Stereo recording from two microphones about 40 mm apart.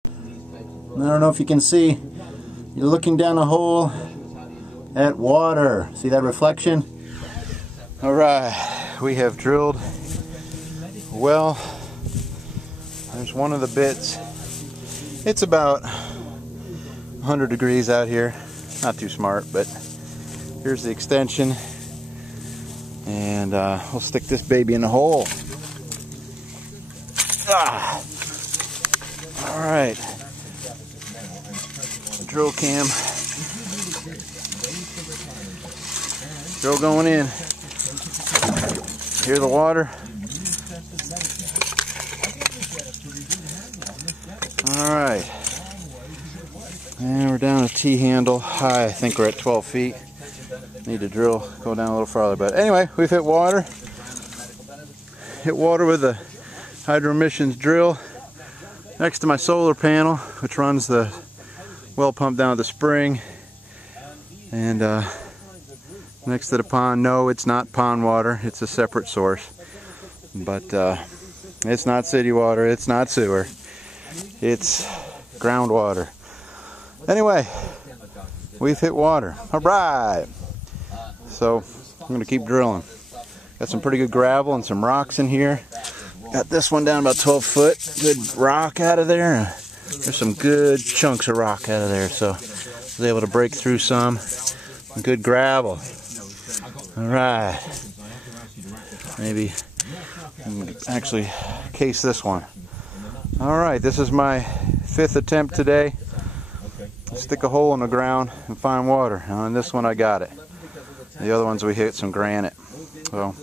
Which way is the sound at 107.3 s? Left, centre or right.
Right.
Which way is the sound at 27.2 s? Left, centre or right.
Right.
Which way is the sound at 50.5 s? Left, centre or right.
Centre.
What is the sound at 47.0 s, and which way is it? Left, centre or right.
Speech, right.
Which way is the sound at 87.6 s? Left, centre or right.
Centre.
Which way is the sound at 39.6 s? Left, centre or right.
Right.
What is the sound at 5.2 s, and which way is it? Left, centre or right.
Speech, right.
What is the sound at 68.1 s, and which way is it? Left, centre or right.
Speech, right.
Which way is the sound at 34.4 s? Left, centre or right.
Right.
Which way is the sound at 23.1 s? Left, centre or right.
Centre.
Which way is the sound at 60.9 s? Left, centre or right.
Right.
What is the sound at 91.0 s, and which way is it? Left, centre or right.
Speech, right.